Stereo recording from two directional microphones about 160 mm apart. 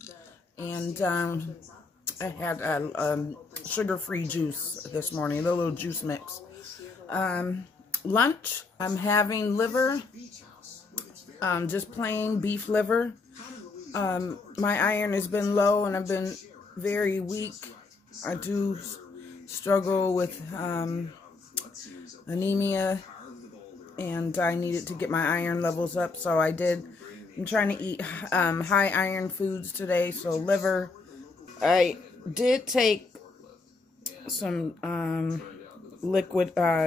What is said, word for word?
And um, I had a, a sugar-free juice this morning, a little juice mix. Um, lunch, I'm having liver, um, just plain beef liver. Um, my iron has been low and I've been very weak. I do struggle with um, anemia, and I needed to get my iron levels up, so I did. I'm trying to eat um, high iron foods today, so liver. I did take some um, liquid uh,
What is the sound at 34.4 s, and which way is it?
Speech, 5° left (ahead or behind).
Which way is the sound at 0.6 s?
15° left (ahead or behind).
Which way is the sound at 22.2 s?
15° left (ahead or behind).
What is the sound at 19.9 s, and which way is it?
A woman's voice, 15° left (ahead or behind).